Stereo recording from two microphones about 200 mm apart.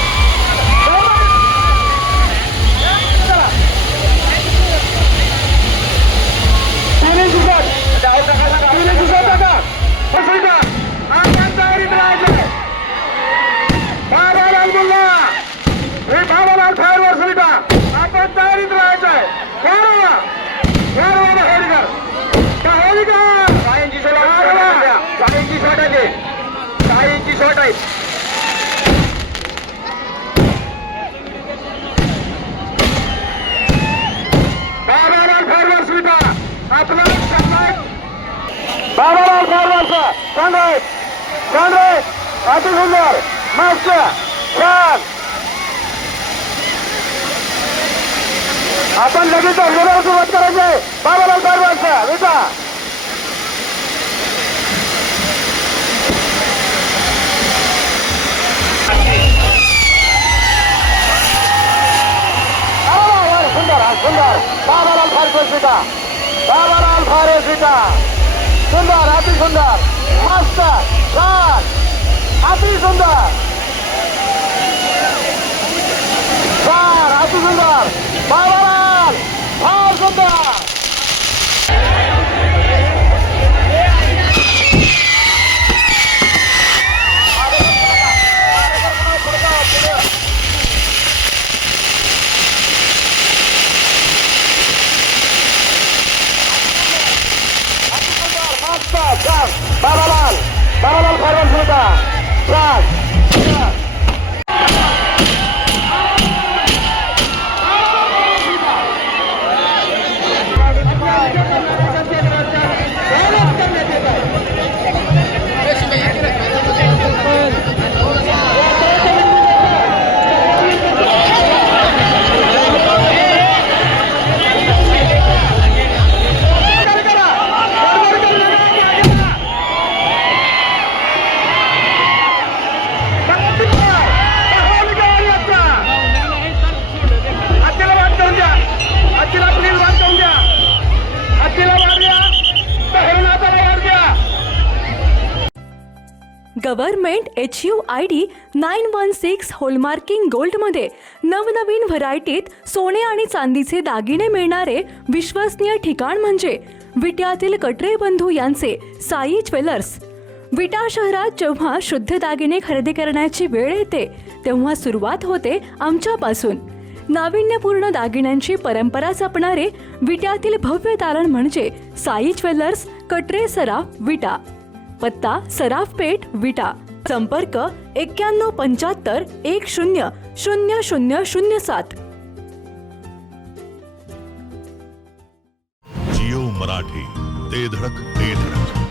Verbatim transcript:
Babalal fireworks Congress Congress अति सुंदर मस्त छान. आपण लगेच जोरावर सुरुवात करायची आहे. बाबालाल फायरवर्क्स विटा सुंदर सुंदर बाबालाल फायरवर्क्स विटा बाबालाल फायरवर्क्स विटा सुंदर अति सुंदर मस्त छान अति सुंदर छान अति सुंदर बाबालाल फार सुंदर बाबालाल बाबालाल फायरवर्क्स विटा छान government H U I D nine one six होलमार्किंग गोल्डमध्ये नवनवीन व्हरायटीत सोने आणि चांदीचे दागिने मिळणारे विश्वसनीय ठिकाण म्हणजे विट्यातील कटरे बंधू यांचे साई ज्वेलर्स. विटा शहरात जेव्हा शुद्ध दागिने खरेदी करण्याची वेळ येते तेव्हा सुरुवात होते आमच्यापासून. नाविन्यपूर्ण दागिन्यांची परंपरा जपणारे विट्यातील भव्य तारण म्हणजे साई ज्वेलर्स, कटरे सराफ विटा. पत्ता सराफ पेठ विटा. संपर्क एक्क्याण्णव पंच्याहत्तर एक शून्य शून्य शून्य शून्य सात. जिओ मराठी, ते धडक ते धडक.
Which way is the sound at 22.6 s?
65° right (ahead or behind).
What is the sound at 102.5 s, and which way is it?
Speech, 15° right (ahead or behind).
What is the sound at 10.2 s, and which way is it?
Music, 60° right (ahead or behind).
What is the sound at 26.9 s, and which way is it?
Vehicle, 65° right (ahead or behind).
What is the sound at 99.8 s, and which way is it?
Music, 15° right (ahead or behind).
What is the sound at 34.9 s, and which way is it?
Music, 65° right (ahead or behind).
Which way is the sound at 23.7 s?
65° right (ahead or behind).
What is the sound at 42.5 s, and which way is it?
Speech, 15° right (ahead or behind).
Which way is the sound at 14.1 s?
65° right (ahead or behind).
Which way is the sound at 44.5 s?
10° right (ahead or behind).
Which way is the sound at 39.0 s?
10° right (ahead or behind).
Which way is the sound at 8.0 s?
45° right (ahead or behind).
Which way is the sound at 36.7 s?
65° right (ahead or behind).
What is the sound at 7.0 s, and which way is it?
Vehicle, 40° right (ahead or behind).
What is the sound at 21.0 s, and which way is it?
Music, 65° right (ahead or behind).